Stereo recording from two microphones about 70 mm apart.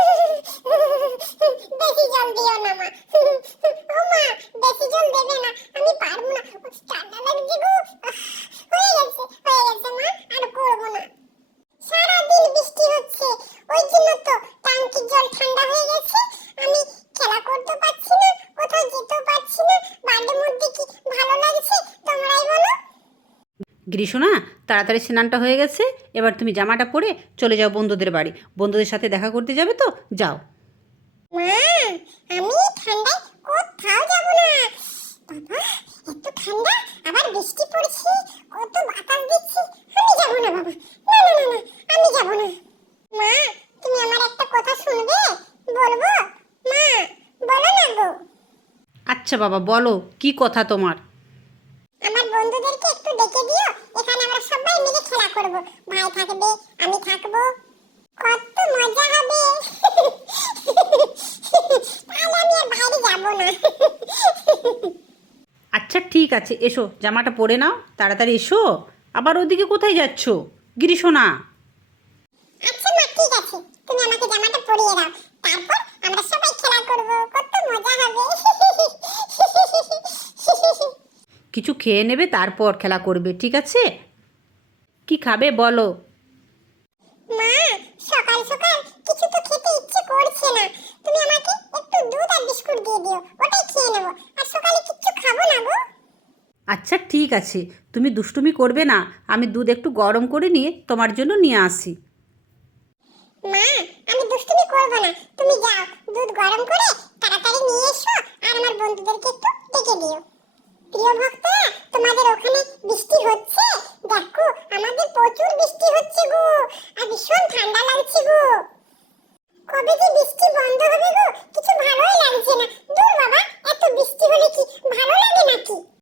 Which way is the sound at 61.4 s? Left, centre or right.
Right.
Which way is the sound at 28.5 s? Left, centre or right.
Centre.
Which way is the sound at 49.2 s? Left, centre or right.
Centre.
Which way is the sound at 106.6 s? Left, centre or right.
Centre.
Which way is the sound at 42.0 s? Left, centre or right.
Right.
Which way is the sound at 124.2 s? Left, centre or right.
Right.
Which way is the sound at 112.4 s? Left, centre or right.
Right.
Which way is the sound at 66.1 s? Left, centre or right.
Right.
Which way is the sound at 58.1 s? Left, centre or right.
Right.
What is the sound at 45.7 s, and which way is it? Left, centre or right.
Babbling, centre.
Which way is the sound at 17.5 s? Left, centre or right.
Right.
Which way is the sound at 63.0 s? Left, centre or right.
Right.